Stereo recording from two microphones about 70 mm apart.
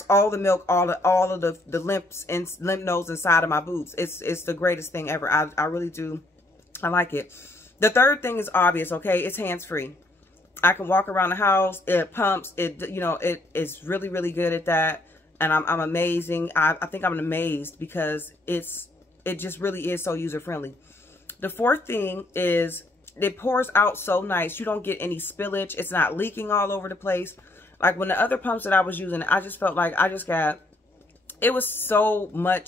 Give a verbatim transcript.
all the milk, all the, all of the, the lymphs and lymph nodes inside of my boots. It's, it's the greatest thing ever. I, I really do. I like it. The third thing is obvious, okay? It's hands-free. I can walk around the house. It pumps. It, you know, it is really, really good at that. And I'm, I'm amazing. I, I think I'm amazed because it's, it just really is so user-friendly. The fourth thing is it pours out so nice. You don't get any spillage. It's not leaking all over the place. Like when the other pumps that I was using, I just felt like I just got, it was so much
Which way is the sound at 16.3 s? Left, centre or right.
Left.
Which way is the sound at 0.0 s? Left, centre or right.
Left.